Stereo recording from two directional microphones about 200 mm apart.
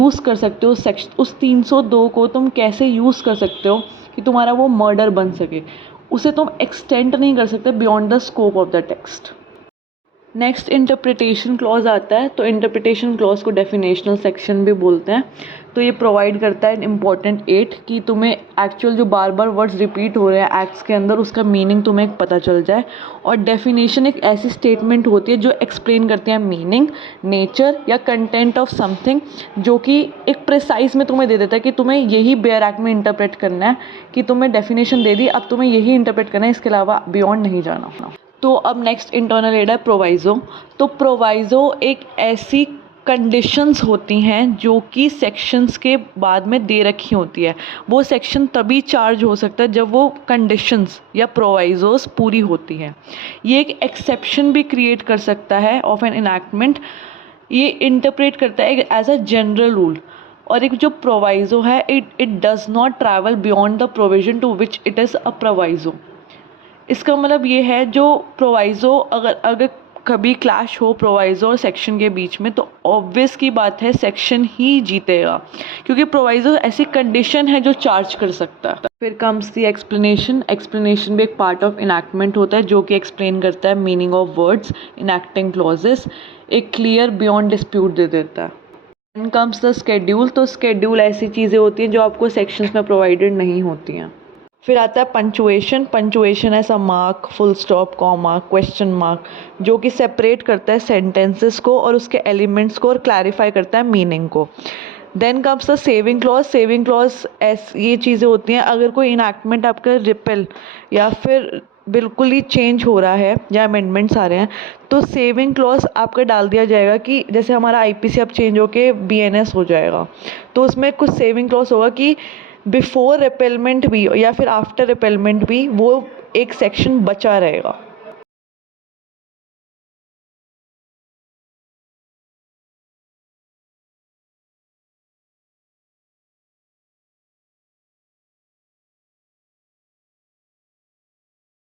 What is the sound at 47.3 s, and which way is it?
A woman's voice, 45° right (ahead or behind).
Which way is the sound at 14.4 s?
15° right (ahead or behind).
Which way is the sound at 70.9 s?
45° right (ahead or behind).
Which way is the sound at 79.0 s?
15° right (ahead or behind).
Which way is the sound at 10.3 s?
30° right (ahead or behind).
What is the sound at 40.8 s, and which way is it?
A woman's voice, 20° right (ahead or behind).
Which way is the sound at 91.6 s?
Centre (ahead or behind).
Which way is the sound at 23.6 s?
30° right (ahead or behind).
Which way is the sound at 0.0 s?
20° right (ahead or behind).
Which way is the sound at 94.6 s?
40° right (ahead or behind).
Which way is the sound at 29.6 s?
20° right (ahead or behind).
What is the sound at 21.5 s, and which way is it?
Speech, 35° right (ahead or behind).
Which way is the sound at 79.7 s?
30° right (ahead or behind).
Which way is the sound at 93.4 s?
20° right (ahead or behind).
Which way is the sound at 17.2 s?
30° right (ahead or behind).